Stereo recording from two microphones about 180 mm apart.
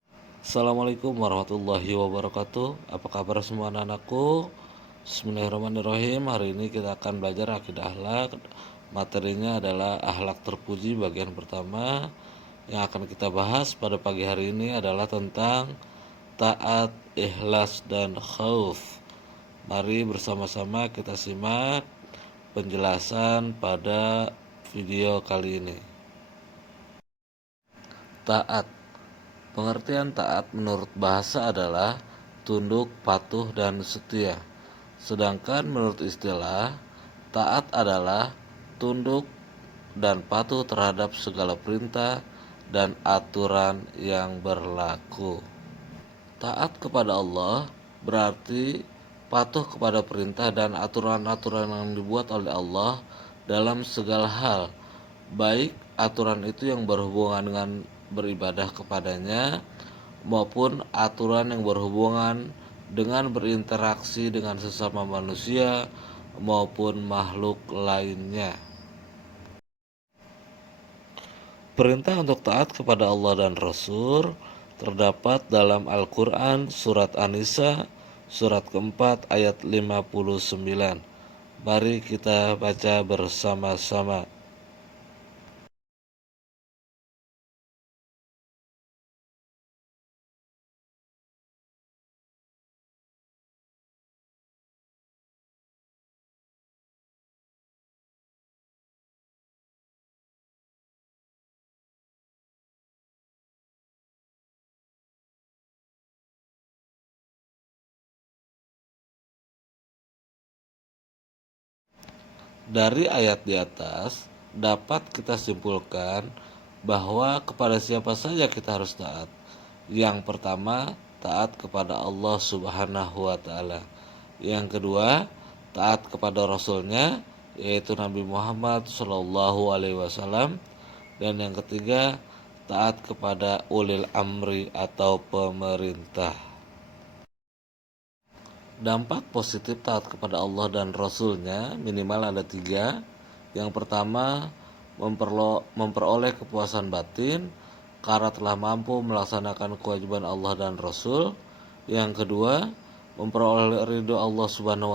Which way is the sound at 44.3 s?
30° right (ahead or behind).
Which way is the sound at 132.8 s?
30° right (ahead or behind).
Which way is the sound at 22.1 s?
35° right (ahead or behind).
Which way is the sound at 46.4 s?
25° right (ahead or behind).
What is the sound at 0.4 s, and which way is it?
Speech, 35° right (ahead or behind).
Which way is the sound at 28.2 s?
30° right (ahead or behind).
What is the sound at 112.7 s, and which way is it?
Speech, 30° right (ahead or behind).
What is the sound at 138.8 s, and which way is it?
A man's voice, 25° right (ahead or behind).